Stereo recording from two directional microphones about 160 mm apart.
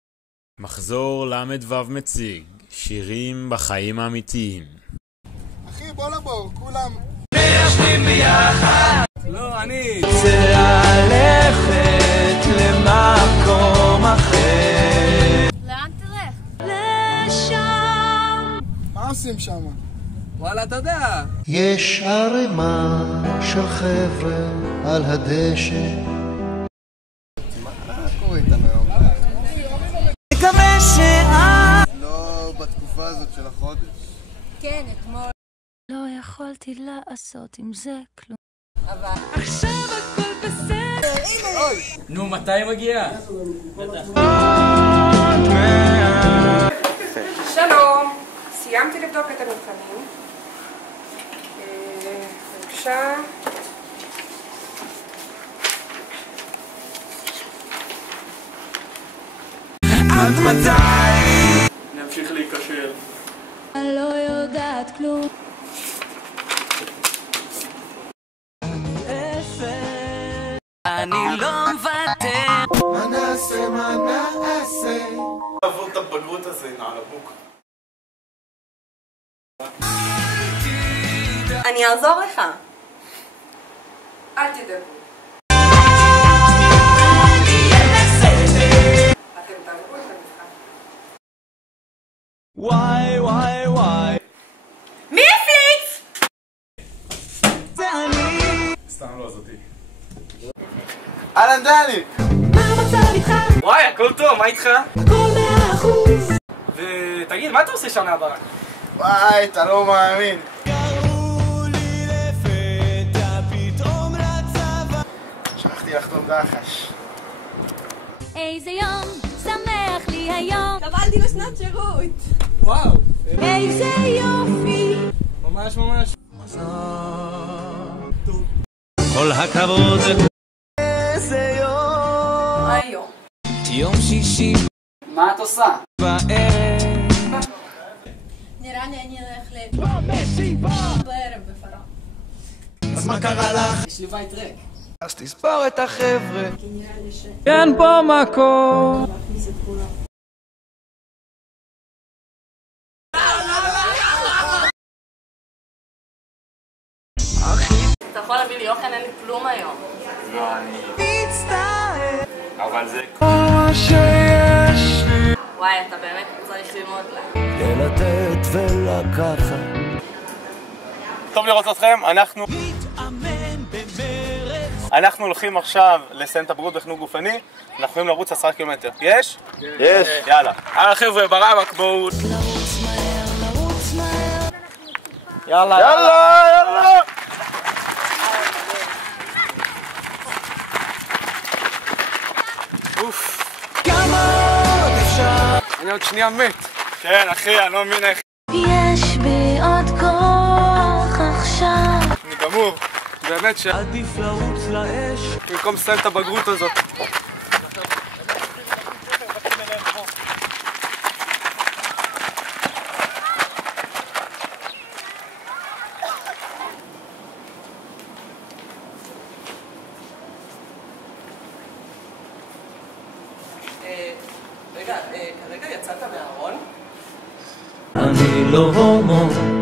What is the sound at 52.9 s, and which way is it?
Music, 5° right (ahead or behind).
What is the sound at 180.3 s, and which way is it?
Speech, centre (ahead or behind).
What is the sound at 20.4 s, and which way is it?
A man's voice, 10° right (ahead or behind).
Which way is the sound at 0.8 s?
20° left (ahead or behind).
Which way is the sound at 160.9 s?
Centre (ahead or behind).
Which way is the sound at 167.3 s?
Centre (ahead or behind).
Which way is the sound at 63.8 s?
Centre (ahead or behind).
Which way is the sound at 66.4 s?
Centre (ahead or behind).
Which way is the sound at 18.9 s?
20° right (ahead or behind).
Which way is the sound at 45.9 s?
Centre (ahead or behind).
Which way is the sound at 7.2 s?
5° right (ahead or behind).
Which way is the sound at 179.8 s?
15° left (ahead or behind).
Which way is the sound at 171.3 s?
Centre (ahead or behind).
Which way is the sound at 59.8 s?
Centre (ahead or behind).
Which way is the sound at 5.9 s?
20° right (ahead or behind).